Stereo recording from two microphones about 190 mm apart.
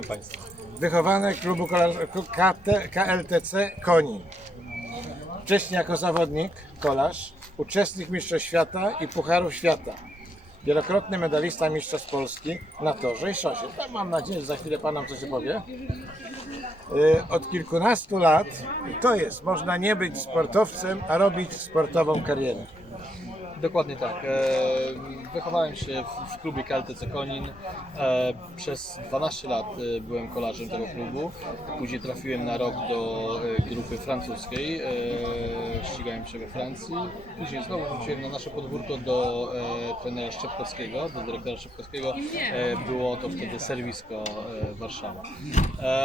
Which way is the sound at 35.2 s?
30° right (ahead or behind).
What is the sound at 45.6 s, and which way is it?
Speech, 40° left (ahead or behind).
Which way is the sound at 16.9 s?
5° right (ahead or behind).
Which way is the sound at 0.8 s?
10° right (ahead or behind).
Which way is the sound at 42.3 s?
45° left (ahead or behind).